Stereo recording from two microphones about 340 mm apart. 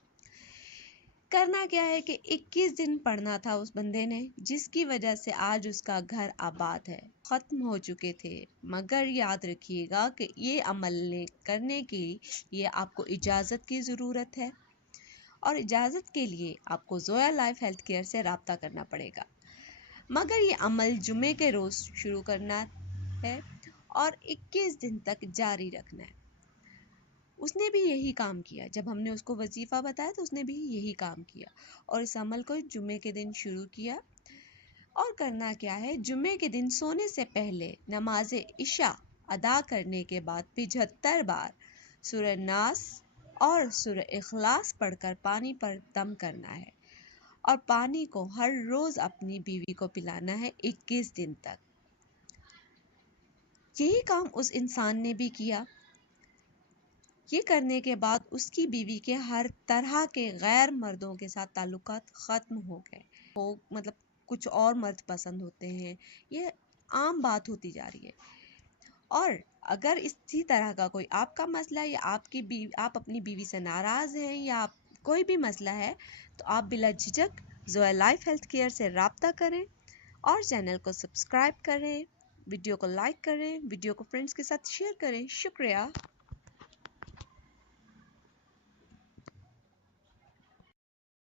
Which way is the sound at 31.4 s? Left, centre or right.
Centre.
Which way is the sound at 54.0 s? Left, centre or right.
Centre.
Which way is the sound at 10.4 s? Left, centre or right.
Centre.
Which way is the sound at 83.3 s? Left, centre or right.
Centre.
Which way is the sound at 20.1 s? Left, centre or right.
Centre.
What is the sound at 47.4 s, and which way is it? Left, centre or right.
A woman's voice, centre.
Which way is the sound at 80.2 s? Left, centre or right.
Centre.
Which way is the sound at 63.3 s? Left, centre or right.
Left.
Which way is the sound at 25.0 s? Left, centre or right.
Centre.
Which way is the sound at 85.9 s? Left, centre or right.
Left.